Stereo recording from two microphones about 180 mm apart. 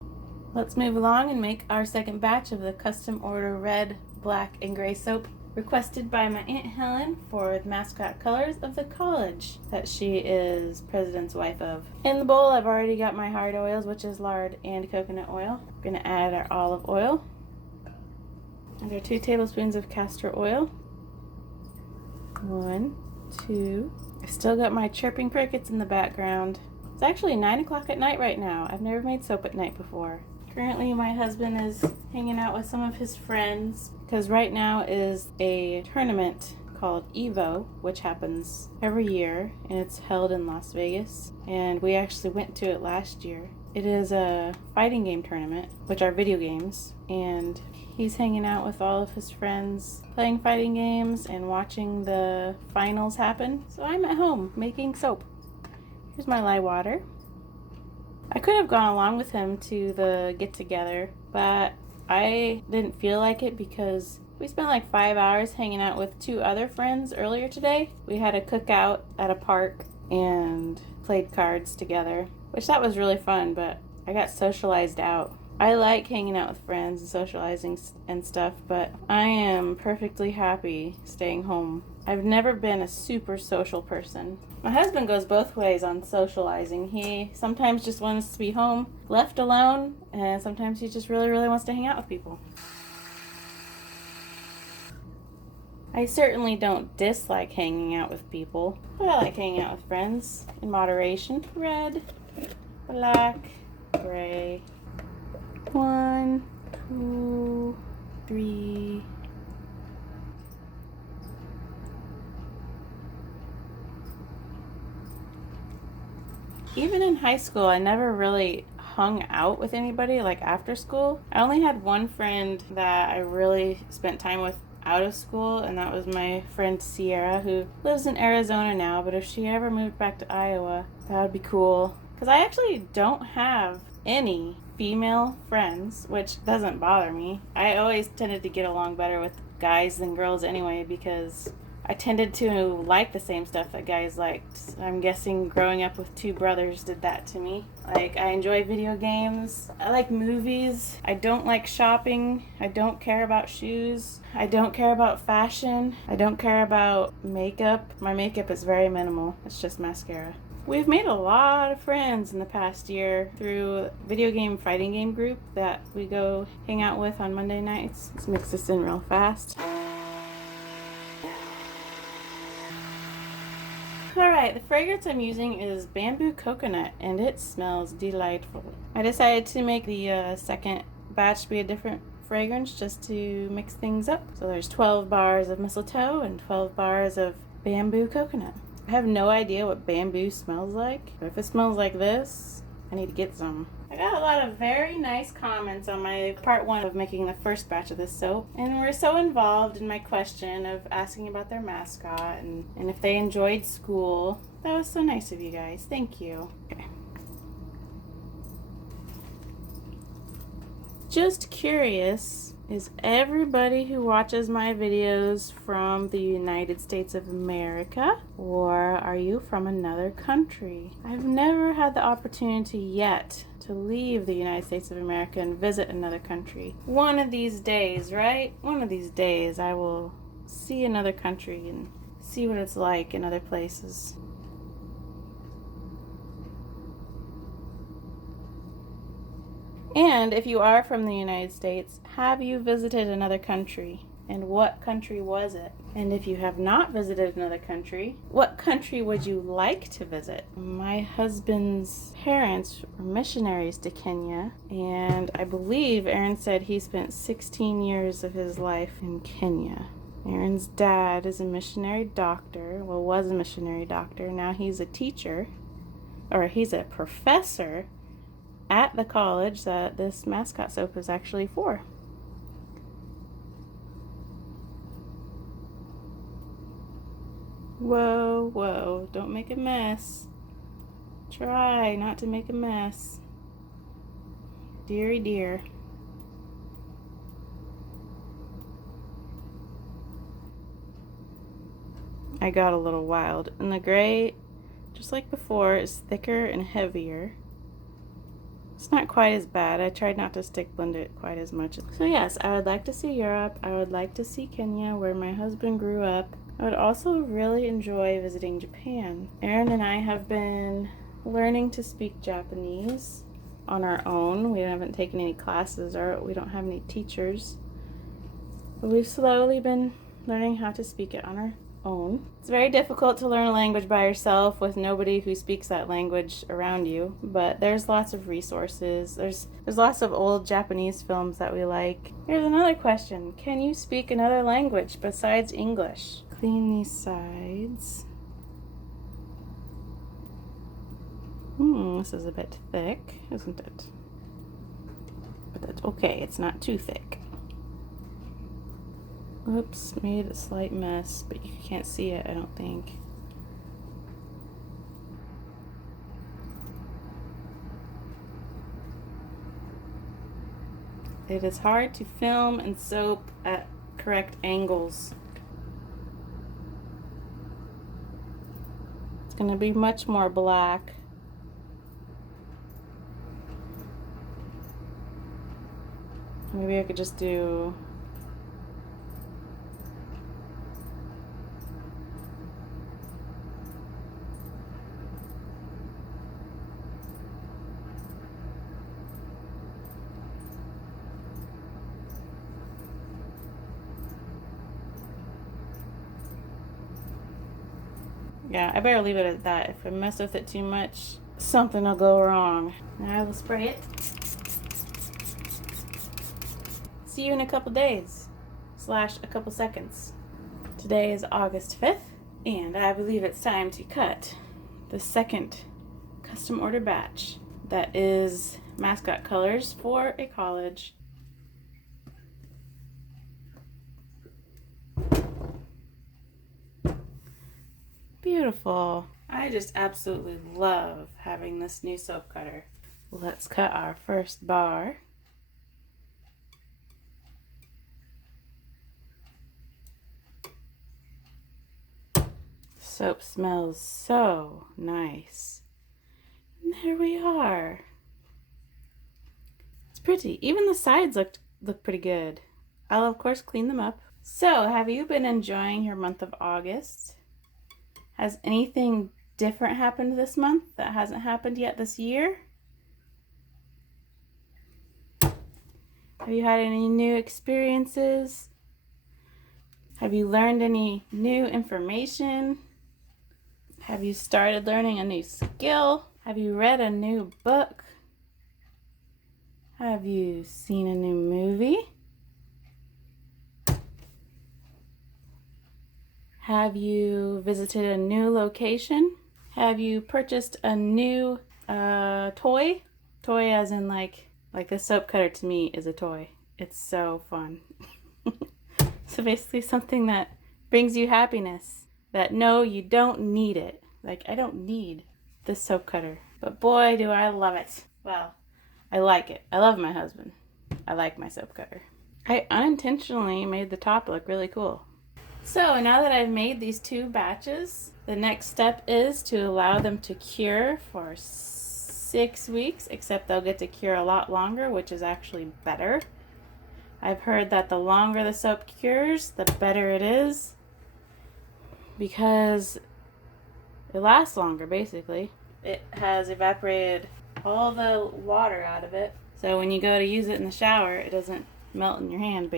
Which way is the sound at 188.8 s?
30° right (ahead or behind).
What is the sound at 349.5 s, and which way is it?
Speech, 30° right (ahead or behind).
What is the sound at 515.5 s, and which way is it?
A woman's voice, 50° right (ahead or behind).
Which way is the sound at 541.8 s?
45° right (ahead or behind).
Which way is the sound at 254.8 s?
40° right (ahead or behind).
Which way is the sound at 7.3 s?
35° right (ahead or behind).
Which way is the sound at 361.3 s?
45° right (ahead or behind).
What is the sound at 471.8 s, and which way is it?
Speech, 40° right (ahead or behind).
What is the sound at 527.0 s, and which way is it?
Speech, 40° right (ahead or behind).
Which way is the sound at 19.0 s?
40° right (ahead or behind).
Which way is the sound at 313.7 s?
30° right (ahead or behind).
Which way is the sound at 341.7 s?
35° right (ahead or behind).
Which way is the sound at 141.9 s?
35° right (ahead or behind).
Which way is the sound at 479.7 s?
35° right (ahead or behind).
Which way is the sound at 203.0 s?
45° right (ahead or behind).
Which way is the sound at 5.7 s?
40° right (ahead or behind).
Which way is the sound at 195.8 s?
50° right (ahead or behind).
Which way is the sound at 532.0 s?
30° right (ahead or behind).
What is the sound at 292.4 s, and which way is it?
A woman's voice, 35° right (ahead or behind).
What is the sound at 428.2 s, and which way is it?
Speech, 30° right (ahead or behind).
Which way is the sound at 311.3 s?
35° right (ahead or behind).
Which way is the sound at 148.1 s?
40° right (ahead or behind).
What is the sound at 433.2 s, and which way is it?
Speech, 35° right (ahead or behind).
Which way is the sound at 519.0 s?
35° right (ahead or behind).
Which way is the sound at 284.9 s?
55° right (ahead or behind).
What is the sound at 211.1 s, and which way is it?
Speech, 30° right (ahead or behind).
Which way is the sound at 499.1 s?
35° right (ahead or behind).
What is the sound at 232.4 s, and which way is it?
Speech, 45° right (ahead or behind).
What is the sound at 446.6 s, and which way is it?
Speech, 35° right (ahead or behind).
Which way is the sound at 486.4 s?
30° right (ahead or behind).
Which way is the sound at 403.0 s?
55° right (ahead or behind).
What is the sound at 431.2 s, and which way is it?
Speech, 55° right (ahead or behind).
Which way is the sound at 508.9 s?
35° right (ahead or behind).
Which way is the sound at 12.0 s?
20° right (ahead or behind).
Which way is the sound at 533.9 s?
30° right (ahead or behind).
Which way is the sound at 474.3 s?
35° right (ahead or behind).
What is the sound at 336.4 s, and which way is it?
Speech, 50° right (ahead or behind).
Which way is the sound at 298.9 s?
35° right (ahead or behind).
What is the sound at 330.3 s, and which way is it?
A woman's voice, 25° right (ahead or behind).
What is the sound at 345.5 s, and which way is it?
Speech, 30° right (ahead or behind).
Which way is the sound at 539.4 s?
55° right (ahead or behind).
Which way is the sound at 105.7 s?
20° right (ahead or behind).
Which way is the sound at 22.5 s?
30° right (ahead or behind).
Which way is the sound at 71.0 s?
30° right (ahead or behind).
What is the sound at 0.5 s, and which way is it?
Speech, 25° right (ahead or behind).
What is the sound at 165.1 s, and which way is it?
A woman's voice, 35° right (ahead or behind).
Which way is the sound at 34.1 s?
30° right (ahead or behind).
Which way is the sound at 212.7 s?
30° right (ahead or behind).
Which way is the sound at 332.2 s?
35° right (ahead or behind).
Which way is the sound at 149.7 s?
50° right (ahead or behind).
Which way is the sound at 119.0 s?
25° right (ahead or behind).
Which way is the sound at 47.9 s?
30° right (ahead or behind).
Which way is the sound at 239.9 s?
25° right (ahead or behind).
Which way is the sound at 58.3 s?
25° right (ahead or behind).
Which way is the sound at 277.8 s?
35° right (ahead or behind).